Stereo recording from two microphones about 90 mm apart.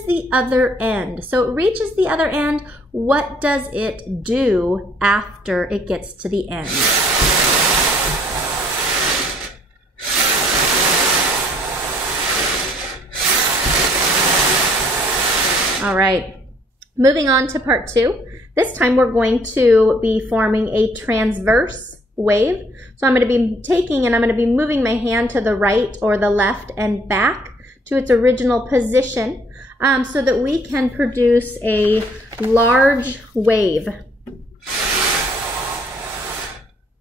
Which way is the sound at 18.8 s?
20° right (ahead or behind).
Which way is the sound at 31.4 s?
20° left (ahead or behind).